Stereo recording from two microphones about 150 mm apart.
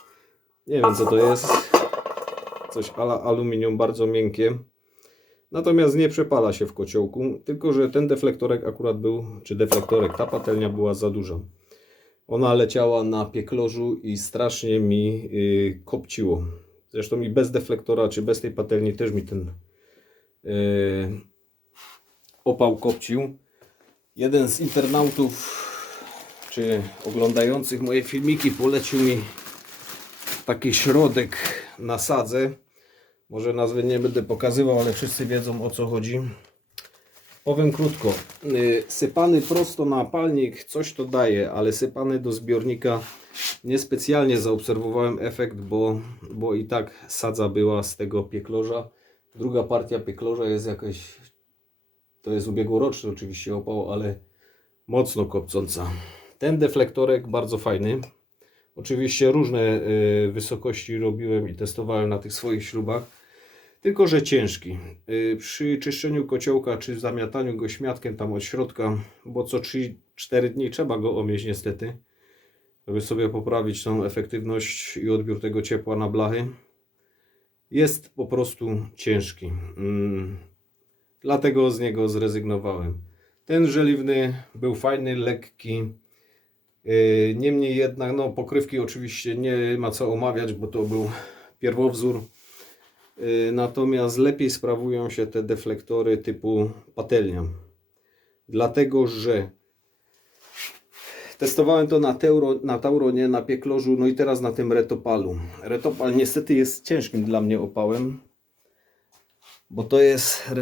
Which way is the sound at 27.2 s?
15° left (ahead or behind).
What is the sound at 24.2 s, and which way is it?
Speech, 50° left (ahead or behind).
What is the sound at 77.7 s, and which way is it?
Speech, 5° right (ahead or behind).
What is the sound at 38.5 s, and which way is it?
Speech, 10° right (ahead or behind).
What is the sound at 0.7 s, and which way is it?
Speech, centre (ahead or behind).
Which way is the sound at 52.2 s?
15° right (ahead or behind).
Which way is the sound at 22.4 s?
10° left (ahead or behind).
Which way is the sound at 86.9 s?
Centre (ahead or behind).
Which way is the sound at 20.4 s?
5° left (ahead or behind).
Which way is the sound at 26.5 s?
10° left (ahead or behind).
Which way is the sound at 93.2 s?
Centre (ahead or behind).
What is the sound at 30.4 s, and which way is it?
Speech, 10° left (ahead or behind).